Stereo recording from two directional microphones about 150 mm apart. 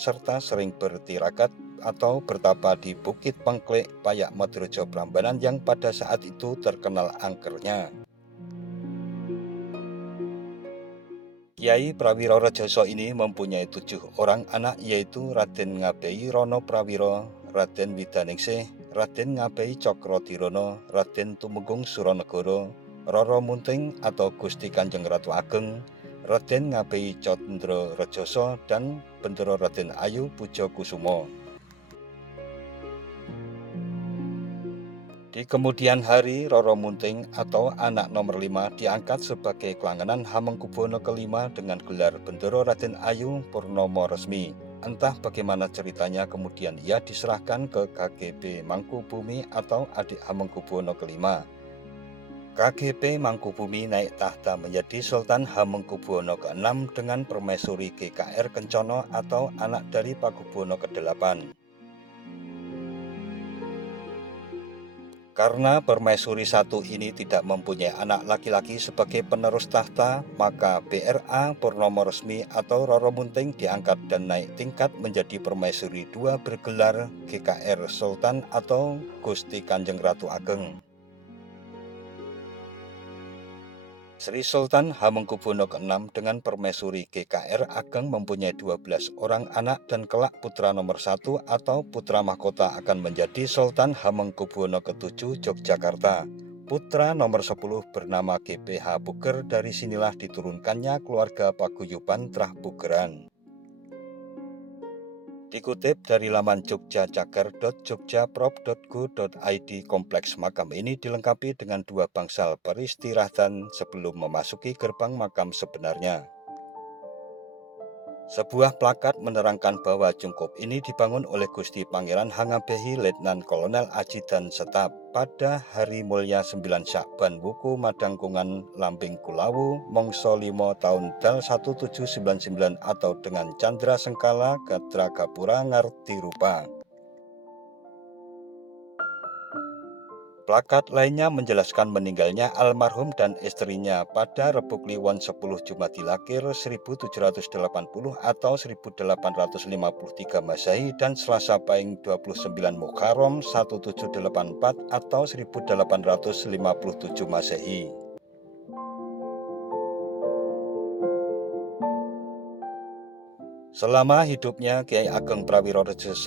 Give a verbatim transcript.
serta sering bertirakat atau bertapa di Bukit Pengklik, Payak Madrojo, Prambanan yang pada saat itu terkenal angkernya. Kyai Prawiro Rejoso ini mempunyai tujuh orang anak, yaitu Raden Ngabei Rono Prawiro, Raden Widaningsih, Raden Ngabei Cokrotirono, Raden Tumenggung Suronegoro, Roro Munting atau Gusti Kanjeng Ratu Ageng, Raden Ngabei Condro Rejoso, dan Bendoro Raden Ayu Pujo Kusumo. Di kemudian hari, Roro Munting atau anak nomor lima diangkat sebagai Klangenan Hamengkubuwono kelima dengan gelar Bendoro Raden Ayu Purnomo resmi. Entah bagaimana ceritanya kemudian ia diserahkan ke K G B Mangkubumi atau adik Hamengkubuwono kelima. K G B Mangkubumi naik tahta menjadi Sultan Hamengkubuwono keenam dengan permaisuri G K R Kencono atau anak dari Pakubuwono kedelapan. Karena permaisuri satu ini tidak mempunyai anak laki-laki sebagai penerus tahta, maka B R A Purnomo resmi atau Roro Munting diangkat dan naik tingkat menjadi permaisuri dua bergelar G K R Sultan atau Gusti Kanjeng Ratu Ageng. Sri Sultan Hamengkubuwono keenam dengan permaisuri G K R Ageng mempunyai dua belas orang anak dan kelak putra nomor satu atau putra mahkota akan menjadi Sultan Hamengkubuwono ketujuh Yogyakarta. Putra nomor sepuluh bernama G P H Puger, dari sinilah diturunkannya keluarga paguyuban Trah Pugeran. Dikutip dari laman jogja cagar dot jogja prop dot go dot i d, kompleks makam ini dilengkapi dengan dua bangsal peristirahatan sebelum memasuki gerbang makam sebenarnya. Sebuah plakat menerangkan bahwa jungkup ini dibangun oleh Gusti Pangeran Hangabehi Letnan Kolonel Ajidan Setap pada hari mulia sembilan Syakban Wuku Madangkungan Lambing Kulawu Mongso limo tahun Dal seribu tujuh ratus sembilan puluh sembilan atau dengan Candra Sengkala Gatra Gapura Ngarti Rupa. Plakat lainnya menjelaskan meninggalnya almarhum dan istrinya pada Rebu Kliwon sepuluh Jumadilakir seribu tujuh ratus delapan puluh atau seribu delapan ratus lima puluh tiga Masehi dan Selasa Pahing dua puluh sembilan Muharram seribu tujuh ratus delapan puluh empat atau seribu delapan ratus lima puluh tujuh Masehi. Selama hidupnya, Kyai Ageng Prawiro Rejoso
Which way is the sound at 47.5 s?
40° right (ahead or behind).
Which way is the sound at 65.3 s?
50° right (ahead or behind).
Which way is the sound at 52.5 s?
40° right (ahead or behind).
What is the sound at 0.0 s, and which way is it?
Speech, 40° right (ahead or behind).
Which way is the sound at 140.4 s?
45° right (ahead or behind).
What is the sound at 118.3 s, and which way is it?
Speech, 45° right (ahead or behind).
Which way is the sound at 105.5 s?
45° right (ahead or behind).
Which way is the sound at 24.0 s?
45° right (ahead or behind).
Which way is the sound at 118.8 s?
45° right (ahead or behind).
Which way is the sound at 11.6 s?
45° right (ahead or behind).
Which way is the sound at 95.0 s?
45° right (ahead or behind).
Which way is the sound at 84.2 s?
45° right (ahead or behind).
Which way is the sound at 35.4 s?
40° right (ahead or behind).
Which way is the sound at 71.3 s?
45° right (ahead or behind).